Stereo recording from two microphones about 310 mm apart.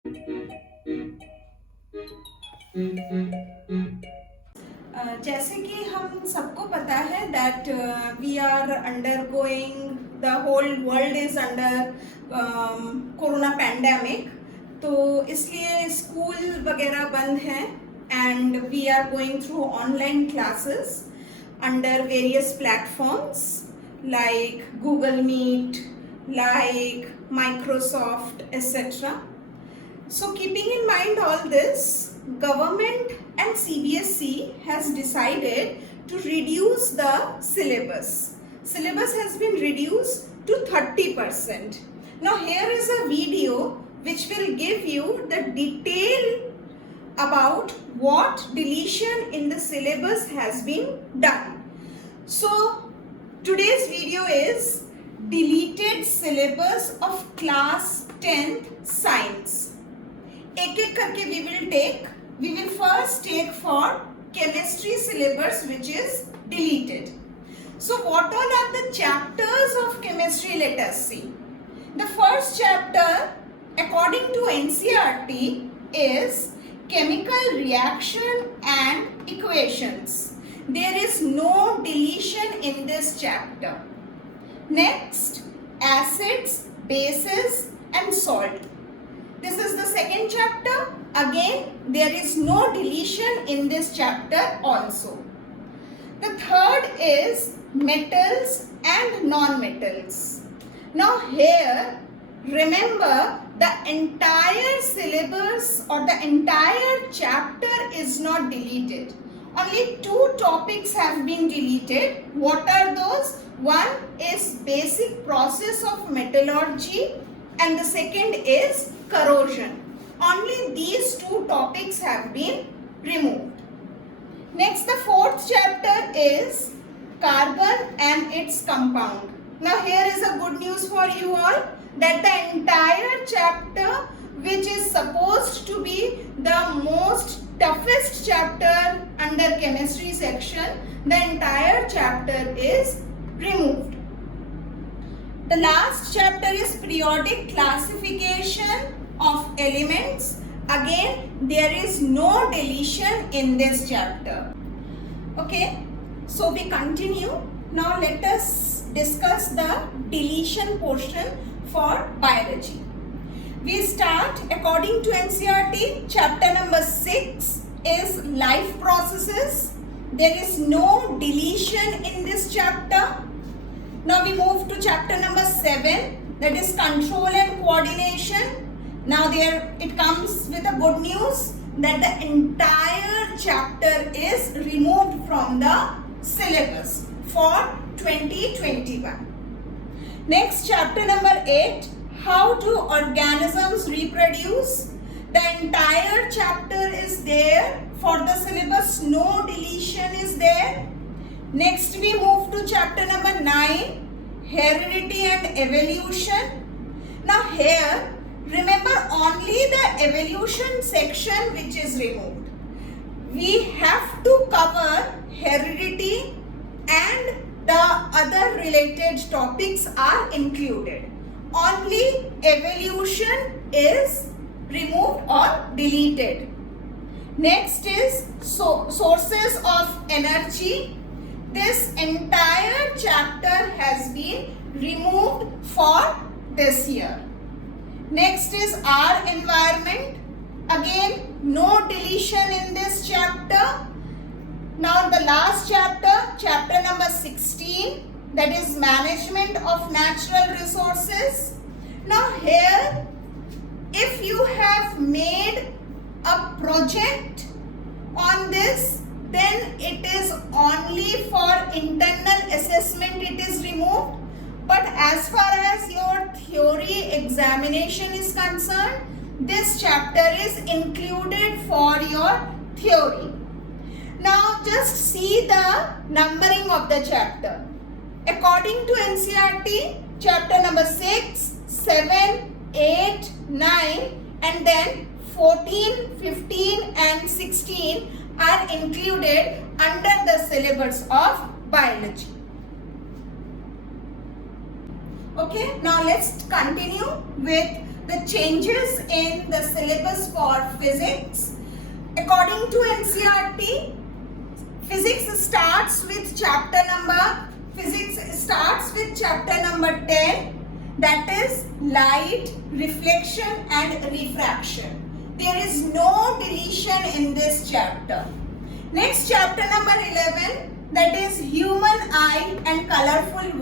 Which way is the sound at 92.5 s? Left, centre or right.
Centre.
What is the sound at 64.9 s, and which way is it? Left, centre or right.
A woman's voice, right.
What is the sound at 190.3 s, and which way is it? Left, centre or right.
A woman's voice, centre.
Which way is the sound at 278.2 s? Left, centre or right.
Left.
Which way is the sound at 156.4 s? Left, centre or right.
Left.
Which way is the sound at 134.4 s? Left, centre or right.
Centre.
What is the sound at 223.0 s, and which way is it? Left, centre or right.
A child's voice, left.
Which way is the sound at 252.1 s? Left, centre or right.
Left.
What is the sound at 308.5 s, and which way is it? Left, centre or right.
A woman's voice, centre.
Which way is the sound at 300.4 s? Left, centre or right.
Centre.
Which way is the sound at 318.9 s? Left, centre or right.
Centre.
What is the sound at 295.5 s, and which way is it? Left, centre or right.
Speech, centre.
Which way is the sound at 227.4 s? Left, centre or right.
Centre.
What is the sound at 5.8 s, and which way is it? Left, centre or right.
A woman's voice, centre.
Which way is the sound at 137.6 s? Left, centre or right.
Centre.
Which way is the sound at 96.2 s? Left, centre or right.
Centre.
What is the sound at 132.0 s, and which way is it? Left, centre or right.
A woman's voice, right.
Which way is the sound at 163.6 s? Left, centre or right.
Centre.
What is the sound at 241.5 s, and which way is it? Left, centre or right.
A woman's voice, left.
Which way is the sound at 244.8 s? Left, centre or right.
Centre.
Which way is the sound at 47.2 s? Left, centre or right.
Centre.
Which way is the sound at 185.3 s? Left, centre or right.
Left.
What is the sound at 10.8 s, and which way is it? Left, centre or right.
A woman's voice, right.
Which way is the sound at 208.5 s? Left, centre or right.
Centre.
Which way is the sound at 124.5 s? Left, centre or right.
Centre.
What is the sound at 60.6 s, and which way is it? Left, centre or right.
A woman's voice, centre.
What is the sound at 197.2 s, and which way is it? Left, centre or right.
A woman's voice, left.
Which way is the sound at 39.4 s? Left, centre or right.
Right.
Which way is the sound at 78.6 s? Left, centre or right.
Centre.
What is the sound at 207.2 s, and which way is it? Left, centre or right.
A woman's voice, left.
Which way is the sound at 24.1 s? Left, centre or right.
Right.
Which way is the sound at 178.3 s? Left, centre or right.
Left.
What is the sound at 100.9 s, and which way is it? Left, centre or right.
A woman's voice, centre.